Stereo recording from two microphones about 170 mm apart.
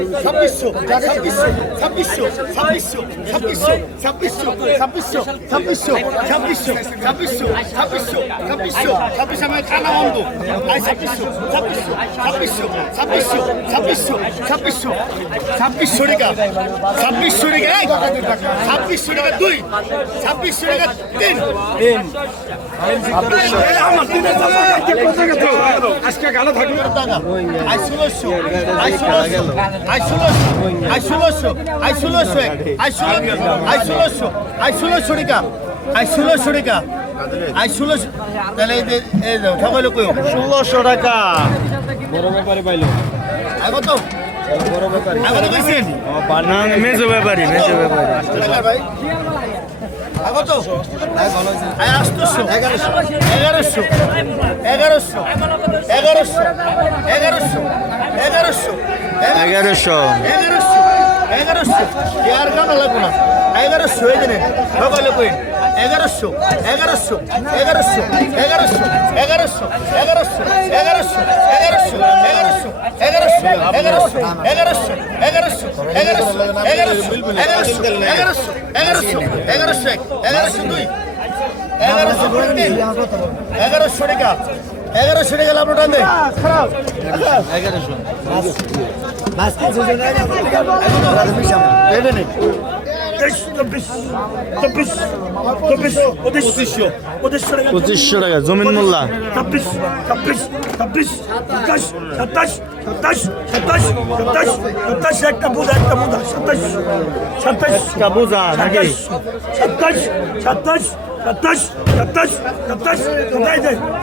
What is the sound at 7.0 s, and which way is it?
Speech, 90° right.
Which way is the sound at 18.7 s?
55° right (ahead or behind).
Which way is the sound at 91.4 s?
10° right (ahead or behind).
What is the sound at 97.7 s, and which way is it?
A man's voice, 25° right (ahead or behind).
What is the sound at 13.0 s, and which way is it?
Speech, 55° right (ahead or behind).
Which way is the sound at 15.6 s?
75° right (ahead or behind).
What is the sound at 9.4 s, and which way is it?
Speech, 55° right (ahead or behind).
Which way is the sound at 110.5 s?
10° left (ahead or behind).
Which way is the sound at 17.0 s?
75° right (ahead or behind).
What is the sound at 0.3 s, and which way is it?
Speech, 40° right (ahead or behind).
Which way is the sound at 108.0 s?
15° right (ahead or behind).